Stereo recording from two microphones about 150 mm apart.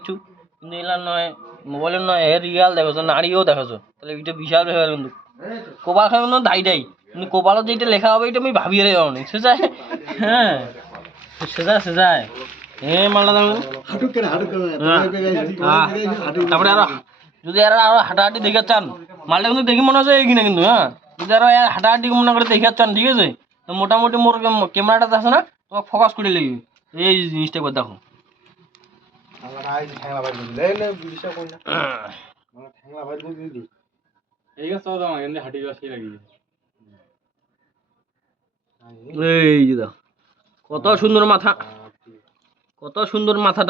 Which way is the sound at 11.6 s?
10° left (ahead or behind).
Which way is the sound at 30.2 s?
5° right (ahead or behind).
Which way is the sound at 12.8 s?
15° right (ahead or behind).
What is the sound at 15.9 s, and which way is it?
A man's voice, 35° left (ahead or behind).